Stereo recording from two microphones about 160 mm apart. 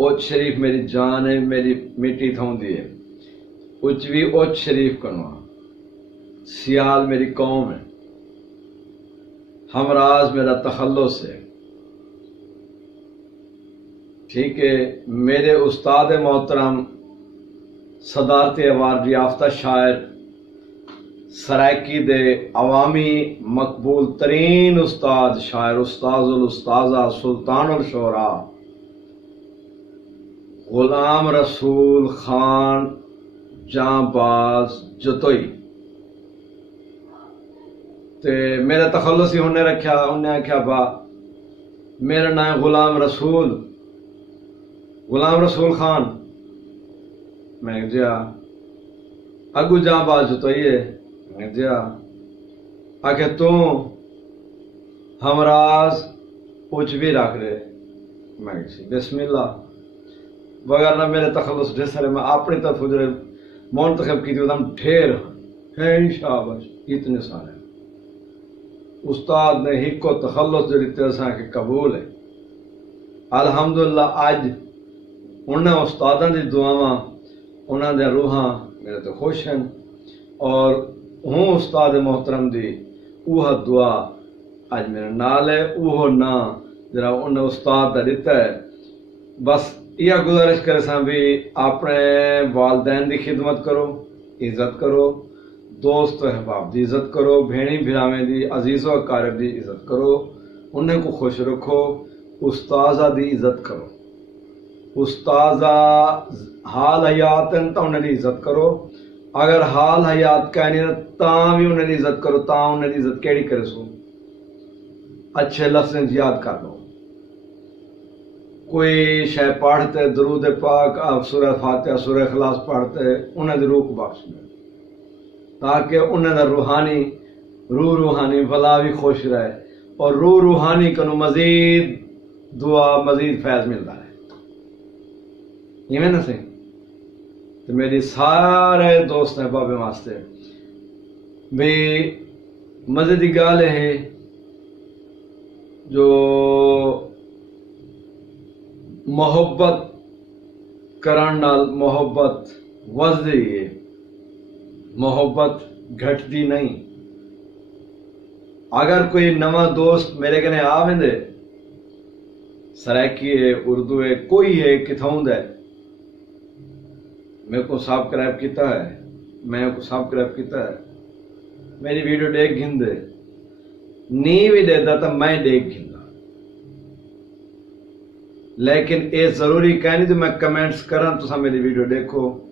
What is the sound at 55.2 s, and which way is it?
A man's voice, centre (ahead or behind).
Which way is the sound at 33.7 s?
5° left (ahead or behind).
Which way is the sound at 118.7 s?
5° left (ahead or behind).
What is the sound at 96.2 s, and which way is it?
Speech, 5° left (ahead or behind).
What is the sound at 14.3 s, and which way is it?
A man's voice, 10° left (ahead or behind).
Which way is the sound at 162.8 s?
Centre (ahead or behind).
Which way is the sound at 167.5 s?
Centre (ahead or behind).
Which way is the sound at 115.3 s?
5° left (ahead or behind).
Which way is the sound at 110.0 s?
5° left (ahead or behind).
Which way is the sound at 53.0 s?
5° left (ahead or behind).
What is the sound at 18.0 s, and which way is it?
Speech, 10° left (ahead or behind).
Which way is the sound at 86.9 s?
5° left (ahead or behind).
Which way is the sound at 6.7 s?
5° left (ahead or behind).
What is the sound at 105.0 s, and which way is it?
Speech, 5° left (ahead or behind).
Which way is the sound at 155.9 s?
10° left (ahead or behind).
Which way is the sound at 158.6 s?
5° left (ahead or behind).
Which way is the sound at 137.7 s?
5° left (ahead or behind).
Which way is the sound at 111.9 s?
5° left (ahead or behind).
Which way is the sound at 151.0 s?
5° left (ahead or behind).